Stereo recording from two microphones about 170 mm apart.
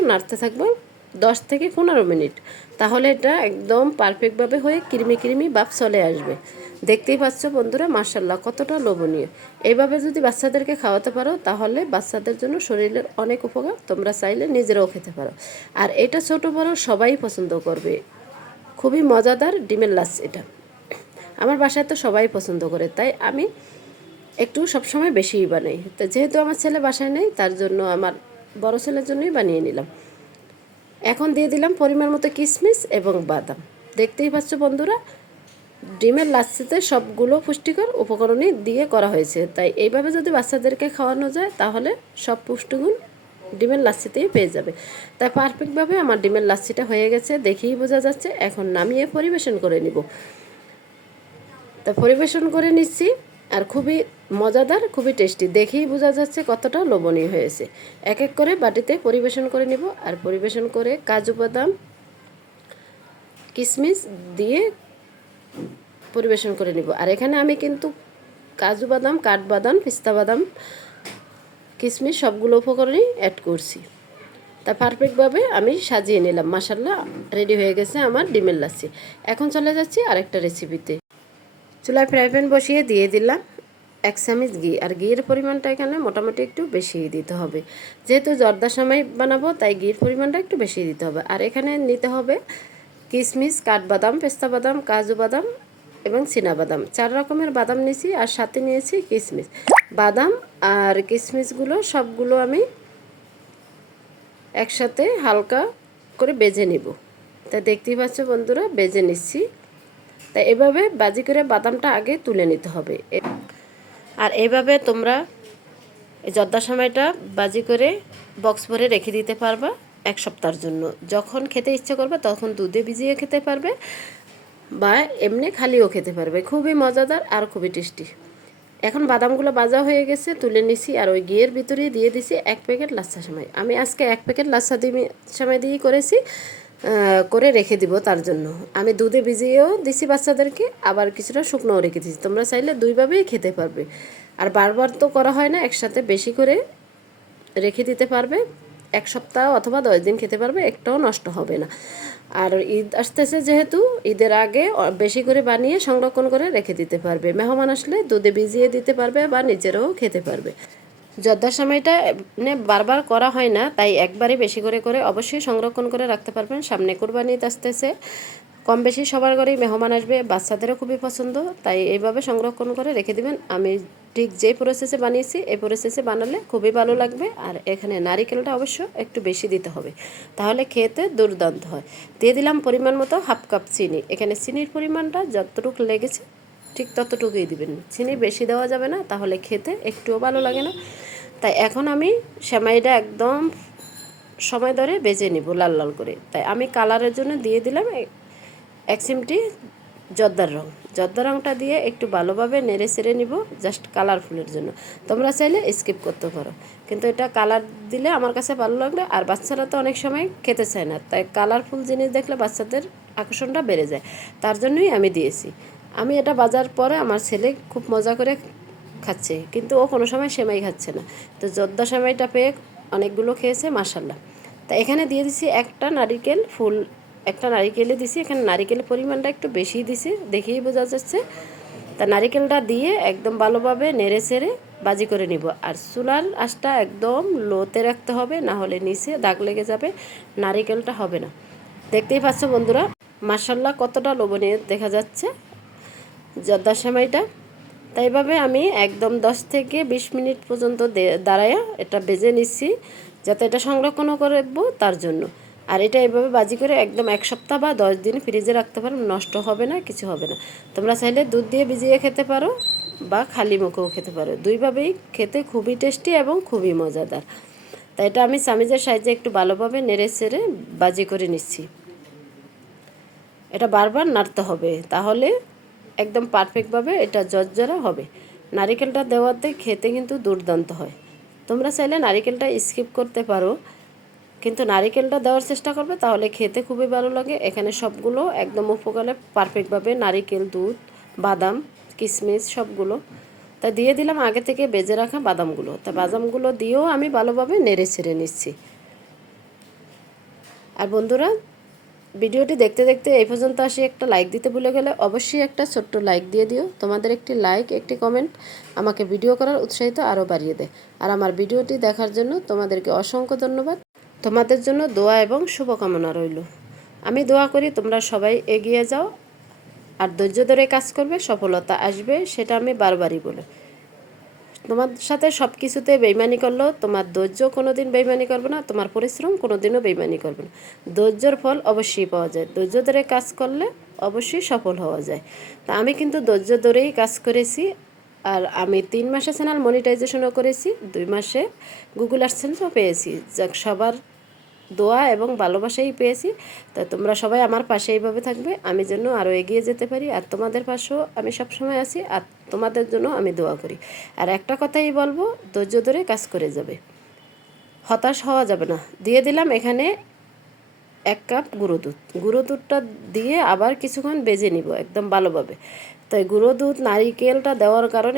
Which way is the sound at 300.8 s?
20° right (ahead or behind).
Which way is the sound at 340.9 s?
15° right (ahead or behind).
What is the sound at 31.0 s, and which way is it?
Speech, 25° right (ahead or behind).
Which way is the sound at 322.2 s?
15° right (ahead or behind).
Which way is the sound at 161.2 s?
20° right (ahead or behind).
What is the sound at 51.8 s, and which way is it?
A woman's voice, 25° right (ahead or behind).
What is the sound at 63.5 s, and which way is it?
A woman's voice, 30° right (ahead or behind).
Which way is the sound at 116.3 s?
5° right (ahead or behind).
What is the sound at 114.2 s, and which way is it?
A woman's voice, 10° right (ahead or behind).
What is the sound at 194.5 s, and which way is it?
A woman's voice, 15° right (ahead or behind).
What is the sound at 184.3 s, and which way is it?
A woman's voice, 15° right (ahead or behind).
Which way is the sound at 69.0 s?
25° right (ahead or behind).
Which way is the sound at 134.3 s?
40° right (ahead or behind).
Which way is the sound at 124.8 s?
30° right (ahead or behind).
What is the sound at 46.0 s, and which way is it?
A woman's voice, 25° right (ahead or behind).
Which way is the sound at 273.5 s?
15° right (ahead or behind).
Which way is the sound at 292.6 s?
20° right (ahead or behind).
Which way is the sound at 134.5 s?
25° right (ahead or behind).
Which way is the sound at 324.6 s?
20° right (ahead or behind).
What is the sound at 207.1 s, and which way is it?
A woman's voice, 15° right (ahead or behind).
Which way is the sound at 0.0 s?
30° right (ahead or behind).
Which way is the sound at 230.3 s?
15° right (ahead or behind).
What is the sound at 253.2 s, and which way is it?
A woman's voice, 15° right (ahead or behind).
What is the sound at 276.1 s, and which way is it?
A woman's voice, 15° right (ahead or behind).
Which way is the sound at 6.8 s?
20° right (ahead or behind).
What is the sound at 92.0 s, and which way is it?
A woman's voice, 25° right (ahead or behind).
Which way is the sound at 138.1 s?
20° right (ahead or behind).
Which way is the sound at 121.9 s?
15° right (ahead or behind).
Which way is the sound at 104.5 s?
25° right (ahead or behind).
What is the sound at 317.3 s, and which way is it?
A woman's voice, 20° right (ahead or behind).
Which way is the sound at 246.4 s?
15° right (ahead or behind).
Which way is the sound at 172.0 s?
20° right (ahead or behind).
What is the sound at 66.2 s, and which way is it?
A woman's voice, 25° right (ahead or behind).